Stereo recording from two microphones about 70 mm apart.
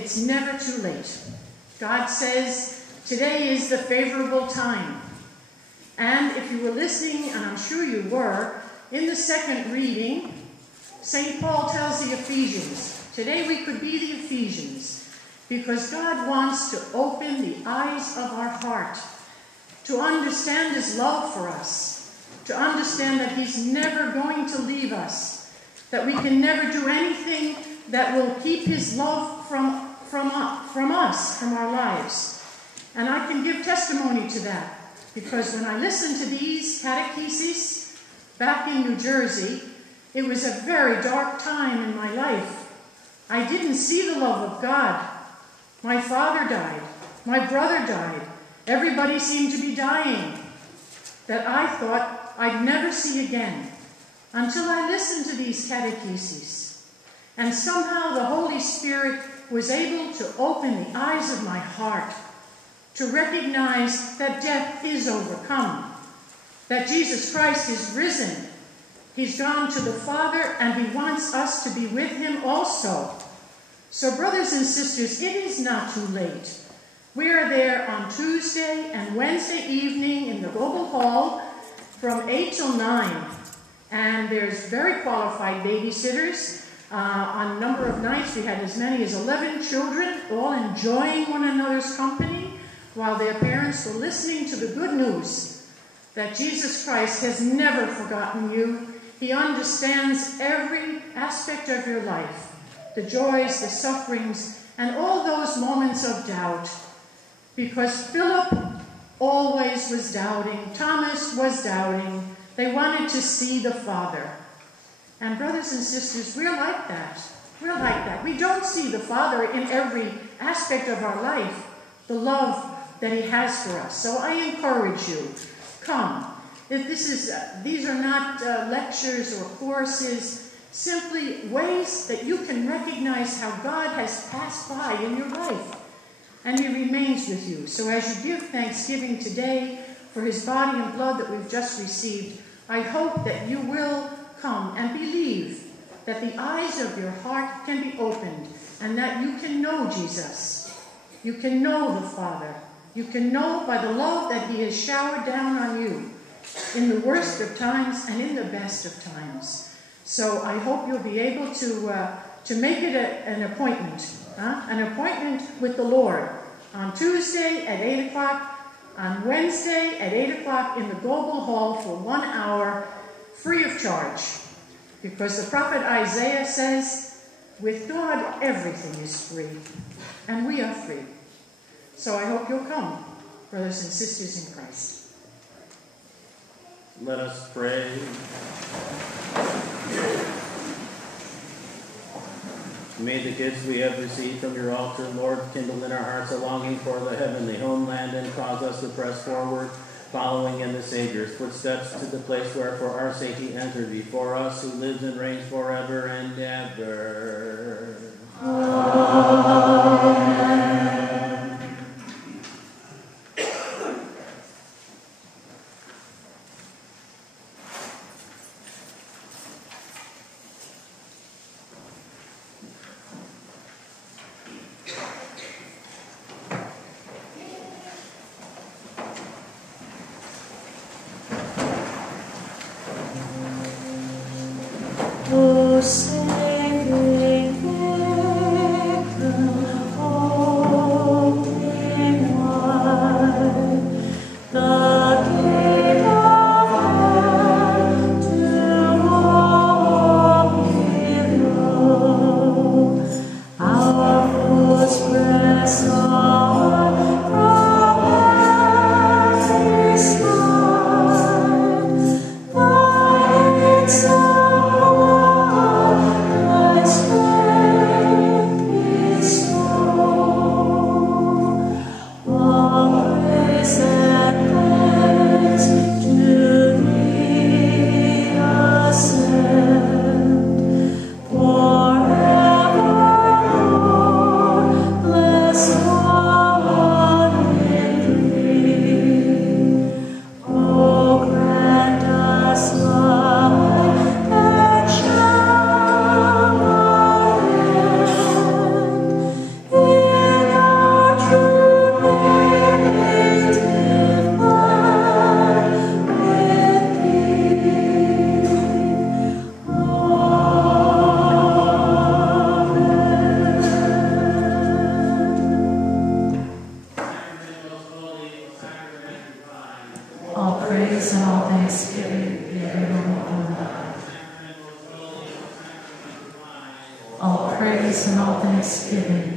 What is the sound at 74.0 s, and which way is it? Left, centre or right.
A woman's voice, left.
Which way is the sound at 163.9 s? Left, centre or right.
Left.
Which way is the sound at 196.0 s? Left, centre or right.
Left.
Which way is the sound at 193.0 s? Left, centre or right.
Left.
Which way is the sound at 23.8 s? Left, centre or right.
Left.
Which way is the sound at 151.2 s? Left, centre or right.
Left.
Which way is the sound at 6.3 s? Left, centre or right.
Left.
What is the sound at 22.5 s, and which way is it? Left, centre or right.
Speech, left.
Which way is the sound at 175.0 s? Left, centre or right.
Left.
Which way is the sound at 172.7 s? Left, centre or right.
Centre.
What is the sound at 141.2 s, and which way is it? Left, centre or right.
A man's voice, left.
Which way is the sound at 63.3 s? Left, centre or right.
Left.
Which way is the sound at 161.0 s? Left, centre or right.
Left.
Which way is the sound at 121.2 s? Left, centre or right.
Left.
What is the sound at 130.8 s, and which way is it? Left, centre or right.
A woman's voice, left.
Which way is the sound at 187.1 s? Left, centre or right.
Left.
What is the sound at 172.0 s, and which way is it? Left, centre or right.
Speech, left.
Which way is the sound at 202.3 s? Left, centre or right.
Left.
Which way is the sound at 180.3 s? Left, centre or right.
Left.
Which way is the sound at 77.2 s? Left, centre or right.
Left.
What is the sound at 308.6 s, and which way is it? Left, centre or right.
Music, centre.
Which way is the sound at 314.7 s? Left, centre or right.
Centre.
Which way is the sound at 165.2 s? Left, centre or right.
Left.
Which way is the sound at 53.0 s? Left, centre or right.
Left.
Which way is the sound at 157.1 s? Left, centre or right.
Left.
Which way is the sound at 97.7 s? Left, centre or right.
Left.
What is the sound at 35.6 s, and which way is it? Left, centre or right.
A woman's voice, left.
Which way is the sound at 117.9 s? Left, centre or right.
Centre.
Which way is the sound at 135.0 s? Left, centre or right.
Left.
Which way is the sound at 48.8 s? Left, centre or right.
Left.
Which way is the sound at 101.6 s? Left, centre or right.
Left.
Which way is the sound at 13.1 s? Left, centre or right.
Left.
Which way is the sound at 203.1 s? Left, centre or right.
Left.